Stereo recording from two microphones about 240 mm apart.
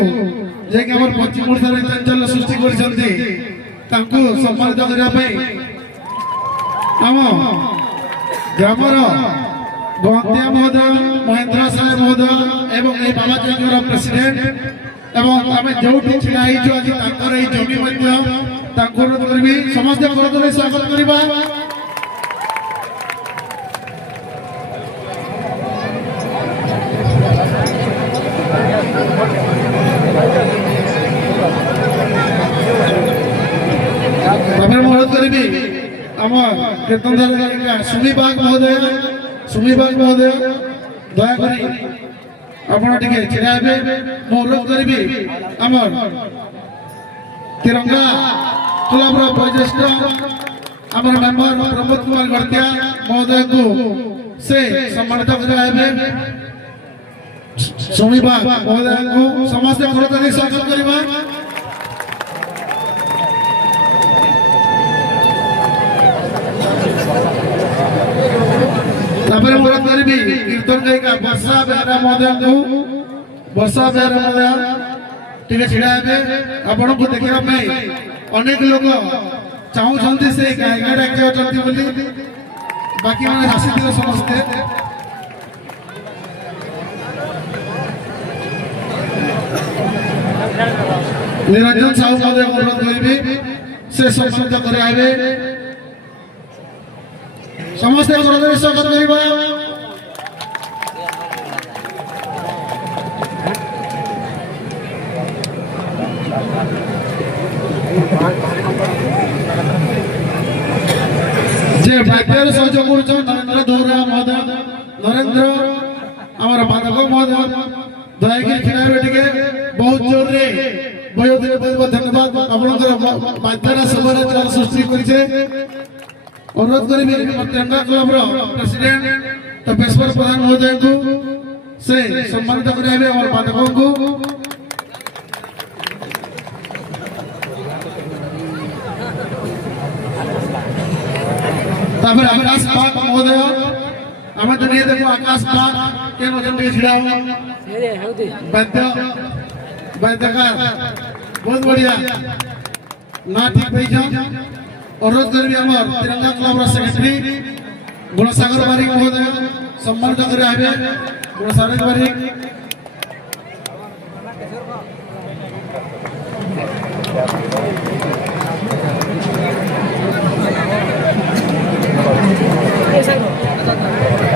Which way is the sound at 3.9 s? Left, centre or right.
Left.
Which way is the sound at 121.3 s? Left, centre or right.
Left.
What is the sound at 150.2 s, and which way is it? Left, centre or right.
A man's voice, right.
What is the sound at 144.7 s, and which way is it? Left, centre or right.
A man's voice, left.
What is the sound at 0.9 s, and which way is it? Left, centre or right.
A man's voice, left.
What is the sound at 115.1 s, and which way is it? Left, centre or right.
A man's voice, left.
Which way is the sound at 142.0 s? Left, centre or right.
Left.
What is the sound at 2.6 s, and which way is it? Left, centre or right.
A man's voice, left.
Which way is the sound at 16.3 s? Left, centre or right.
Left.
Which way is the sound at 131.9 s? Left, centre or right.
Left.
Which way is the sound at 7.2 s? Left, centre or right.
Left.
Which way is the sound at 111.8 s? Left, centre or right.
Left.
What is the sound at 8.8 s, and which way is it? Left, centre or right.
A man's voice, left.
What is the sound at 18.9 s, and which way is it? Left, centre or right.
A man's voice, left.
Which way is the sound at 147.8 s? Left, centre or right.
Right.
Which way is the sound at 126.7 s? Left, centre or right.
Left.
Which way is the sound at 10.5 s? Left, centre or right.
Left.